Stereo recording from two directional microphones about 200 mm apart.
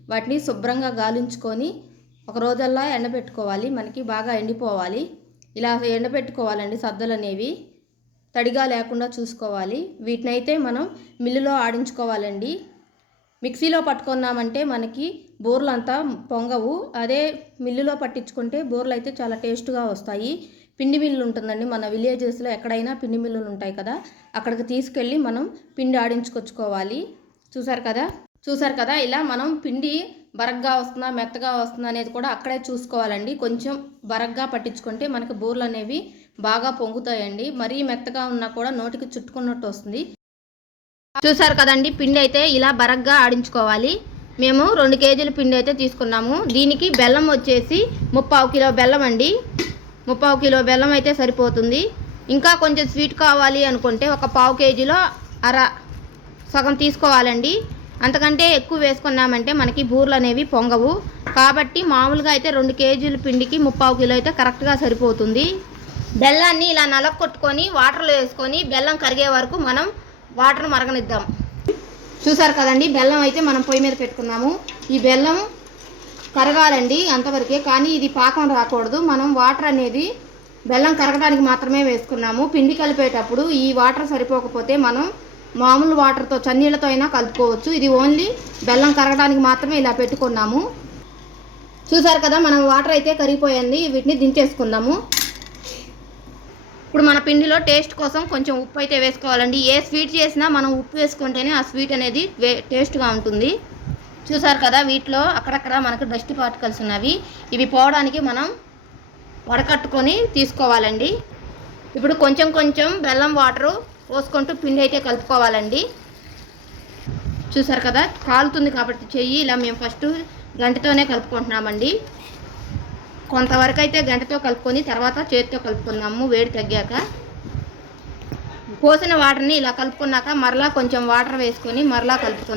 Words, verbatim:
వాటిని శుభ్రంగా గాలించుకొని ఒక రోజల్లా ఎండబెట్టుకోవాలి. మనకి బాగా ఎండిపోవాలి. ఇలా ఎండబెట్టుకోవాలండి సద్దలు అనేవి, తడిగా లేకుండా చూసుకోవాలి. వీటినైతే మనం మిల్లులో ఆడించుకోవాలండి. మిక్సీలో పట్టుకున్నామంటే మనకి బూరెలు అంతా పొంగవు. అదే మిల్లులో పట్టించుకుంటే బూరెలు అయితే చాలా టేస్ట్గా వస్తాయి. పిండి మిల్లు ఉంటుందండి మన విలేజెస్లో, ఎక్కడైనా పిండి మిల్లులు ఉంటాయి కదా, అక్కడికి తీసుకెళ్ళి మనం పిండి ఆడించుకొచ్చుకోవాలి. చూసారు కదా చూసారు కదా ఇలా మనం పిండి బరగ్గా వస్తుందా మెత్తగా వస్తుందా అనేది కూడా అక్కడే చూసుకోవాలండి. కొంచెం బరగ్గా పట్టించుకుంటే మనకి బూరెలు అనేవి బాగా పొంగుతాయండి. మరీ మెత్తగా ఉన్నా కూడా నోటికి చుట్టుకున్నట్టు వస్తుంది. చూసారు కదండి, పిండి అయితే ఇలా బరగ్గా ఆడించుకోవాలి. మేము రెండు కేజీల పిండి అయితే తీసుకున్నాము. దీనికి బెల్లం వచ్చేసి ముప్పావు కిలో బెల్లం అండి. ముప్పావు కిలో బెల్లం అయితే సరిపోతుంది. ఇంకా కొంచెం స్వీట్ కావాలి అనుకుంటే ఒక పావు కేజీలో అర సగం తీసుకోవాలండి. అంతకంటే ఎక్కువ వేసుకున్నామంటే మనకి బూరెలు అనేవి పొంగవు. కాబట్టి మామూలుగా అయితే రెండు కేజీల పిండికి ముప్పావు కిలో అయితే కరెక్ట్గా సరిపోతుంది. బెల్లాన్ని ఇలా నలగొట్టుకొని వాటర్లో వేసుకొని బెల్లం కరిగే వరకు మనం వాటర్ మరగనిద్దాం. చూసారు కదండి, బెల్లం అయితే మనం పొయ్యి మీద పెట్టుకున్నాము. ఈ బెల్లం కరగాలండి అంతవరకే, కానీ ఇది పాకం రాకూడదు. మనం వాటర్ అనేది బెల్లం కరగడానికి మాత్రమే వేసుకున్నాము. పిండి కలిపేటప్పుడు ఈ వాటర్ సరిపోకపోతే మనం మామూలు వాటర్తో చన్నీళ్ళతో అయినా కలుపుకోవచ్చు. ఇది ఓన్లీ బెల్లం కరగడానికి మాత్రమే ఇలా పెట్టుకున్నాము. చూసారు కదా, మనం వాటర్ అయితే కరిగిపోయింది. వీటిని దించేసుకుందాము. ఇప్పుడు మన పిండిలో టేస్ట్ కోసం కొంచెం ఉప్పు అయితే వేసుకోవాలండి. ఏ స్వీట్ చేసినా మనం ఉప్పు వేసుకుంటేనే ఆ స్వీట్ అనేది టేస్ట్గా ఉంటుంది. చూసారు కదా, వీటిలో అక్కడక్కడ మనకు డస్ట్ పార్టికల్స్ ఉన్నవి. ఇవి పోవడానికి మనం వడకట్టుకొని తీసుకోవాలండి. ఇప్పుడు కొంచెం కొంచెం బెల్లం వాటరు పోసుకుంటూ పిండి అయితే కలుపుకోవాలండి. చూసారు కదా, కాలుతుంది కాబట్టి చెయ్యి ఇలా మేము ఫస్ట్ గంటతోనే కలుపుకుంటున్నామండి. కొంతవరకు అయితే గంటతో కలుపుకొని తర్వాత చేతితో కలుపుకున్నాము వేడి తగ్గాక. పోసిన వాటర్ని ఇలా కలుపుకున్నాక మరలా కొంచెం వాటర్ వేసుకొని మరలా కలుపుకుందాం.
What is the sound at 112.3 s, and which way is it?
A woman's voice, 5° left (ahead or behind).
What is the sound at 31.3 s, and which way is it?
Speech, 45° left (ahead or behind).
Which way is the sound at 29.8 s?
45° left (ahead or behind).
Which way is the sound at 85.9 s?
40° right (ahead or behind).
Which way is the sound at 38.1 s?
15° left (ahead or behind).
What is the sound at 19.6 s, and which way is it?
A woman's voice, 15° left (ahead or behind).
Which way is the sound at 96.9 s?
5° left (ahead or behind).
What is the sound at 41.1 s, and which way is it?
Speech, 10° left (ahead or behind).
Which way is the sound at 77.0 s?
45° right (ahead or behind).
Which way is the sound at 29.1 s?
10° left (ahead or behind).